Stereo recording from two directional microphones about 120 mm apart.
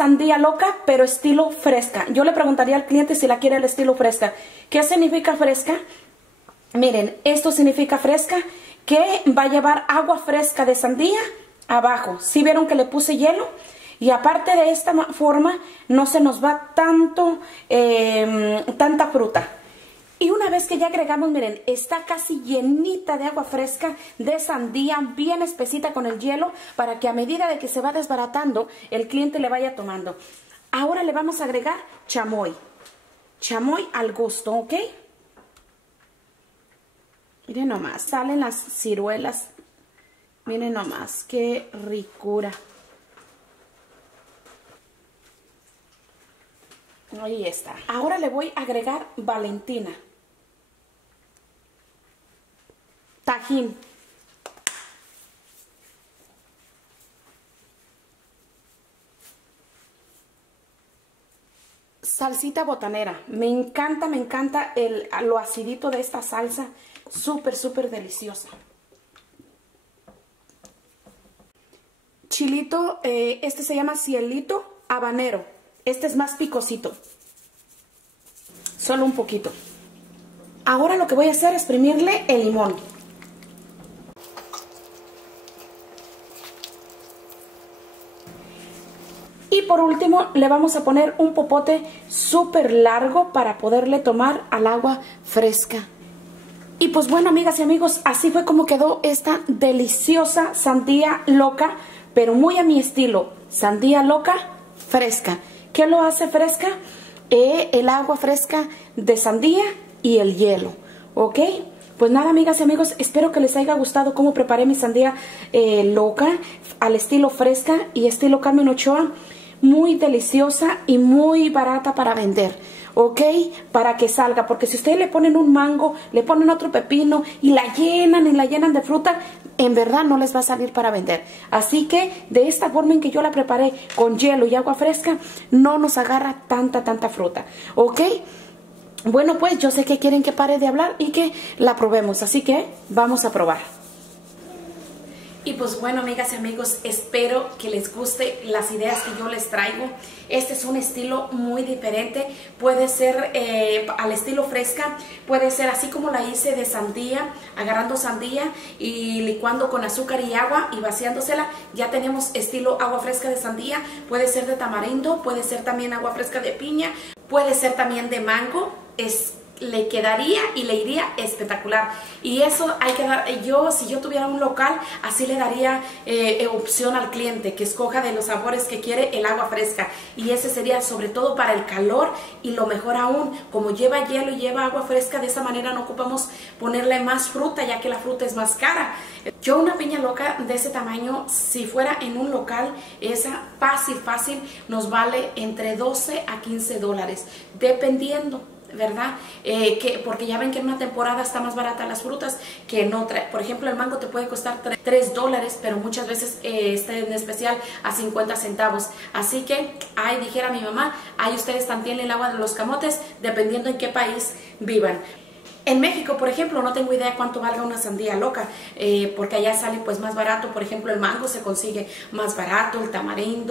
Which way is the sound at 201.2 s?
Centre (ahead or behind).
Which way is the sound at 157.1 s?
Centre (ahead or behind).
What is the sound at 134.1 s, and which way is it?
A woman's voice, 15° right (ahead or behind).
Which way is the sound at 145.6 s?
Centre (ahead or behind).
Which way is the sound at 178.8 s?
Centre (ahead or behind).